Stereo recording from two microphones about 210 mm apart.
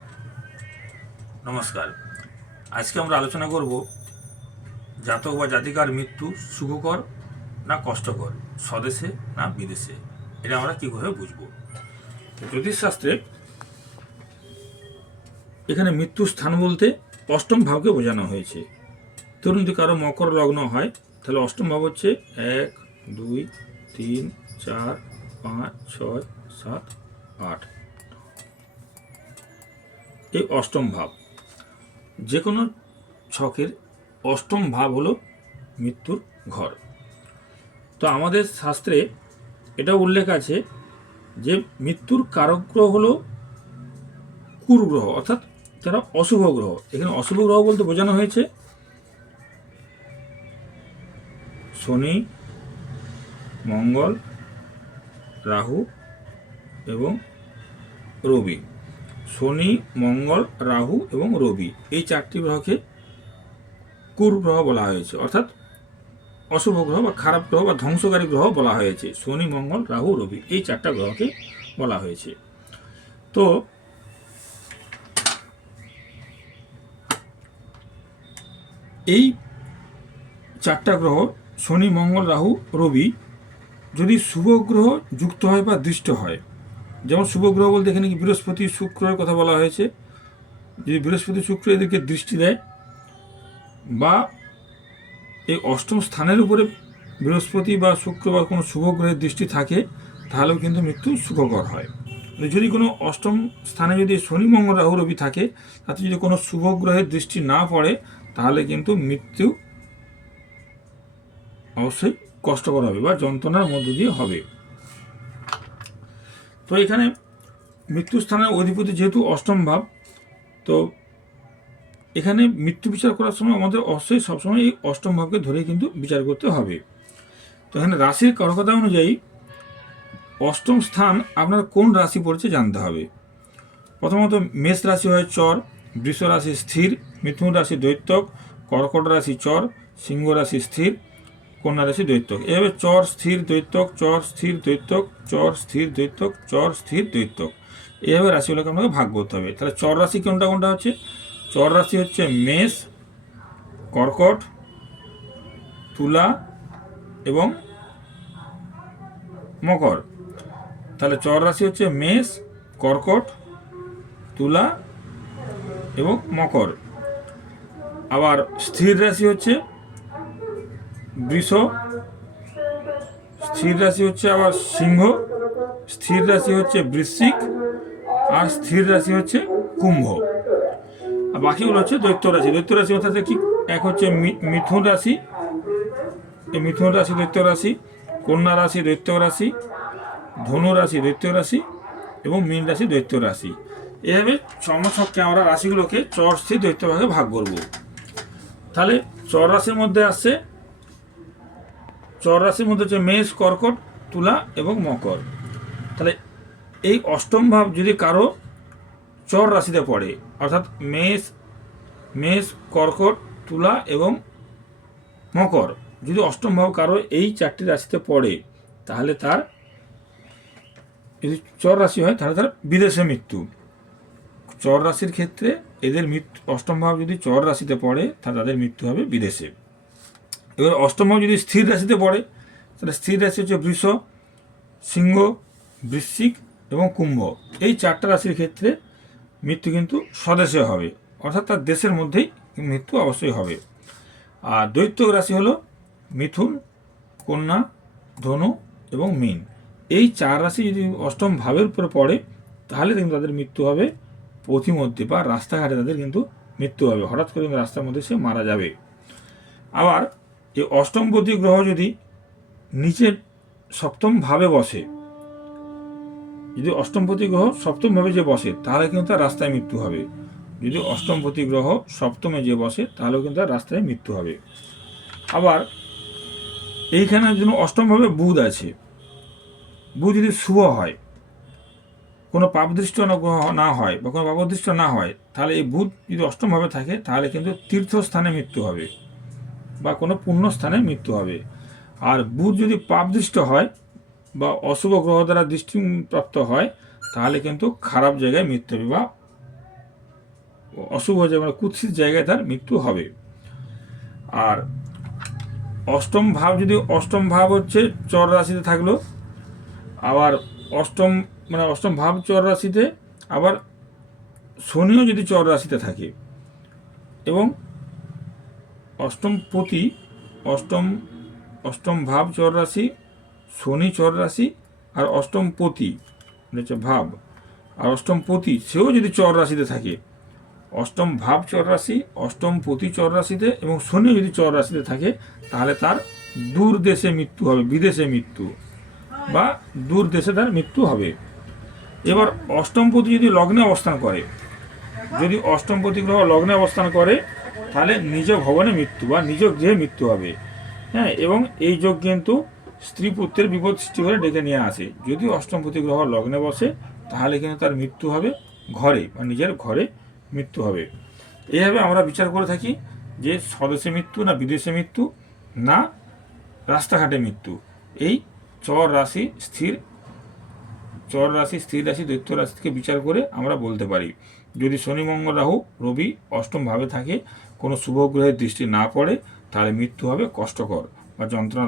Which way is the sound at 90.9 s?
55° left (ahead or behind).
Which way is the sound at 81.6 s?
50° left (ahead or behind).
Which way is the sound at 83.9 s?
55° left (ahead or behind).